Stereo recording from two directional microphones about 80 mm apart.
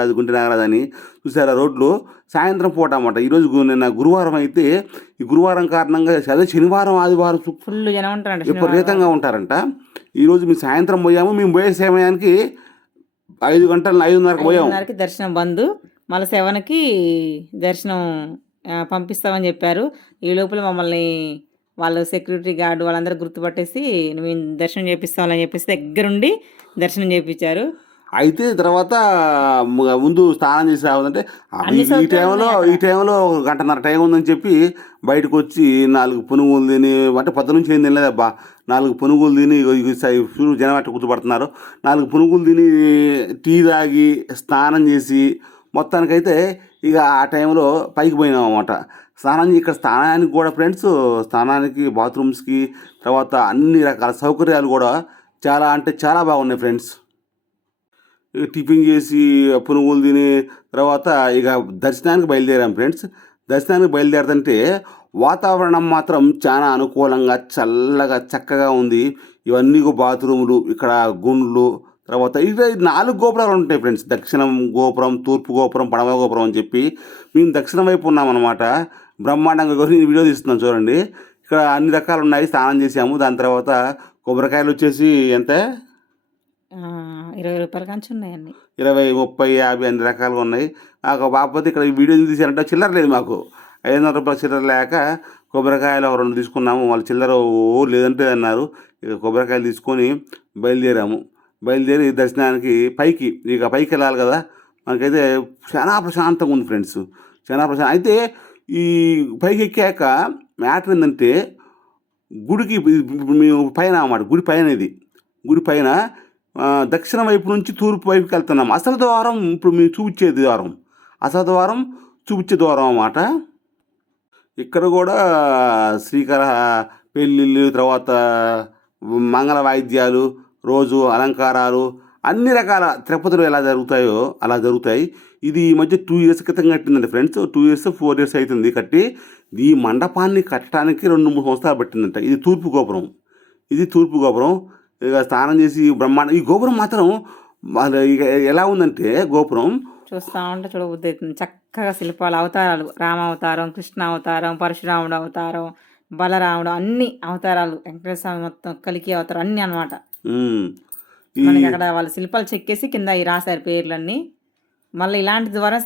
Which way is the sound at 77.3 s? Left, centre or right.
Left.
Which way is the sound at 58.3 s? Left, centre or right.
Left.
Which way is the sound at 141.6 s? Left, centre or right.
Left.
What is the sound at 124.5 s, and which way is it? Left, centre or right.
Speech, left.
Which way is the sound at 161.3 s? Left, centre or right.
Left.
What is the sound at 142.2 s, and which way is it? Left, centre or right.
Speech, left.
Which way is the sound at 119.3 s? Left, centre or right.
Centre.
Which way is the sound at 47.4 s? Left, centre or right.
Left.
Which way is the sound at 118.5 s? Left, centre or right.
Left.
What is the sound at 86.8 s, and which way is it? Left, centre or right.
A man's voice, left.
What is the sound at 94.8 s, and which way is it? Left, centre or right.
Speech, left.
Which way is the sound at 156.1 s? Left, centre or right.
Left.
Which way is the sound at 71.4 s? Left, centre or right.
Left.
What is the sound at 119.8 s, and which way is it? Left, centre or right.
Speech, left.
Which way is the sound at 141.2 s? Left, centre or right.
Centre.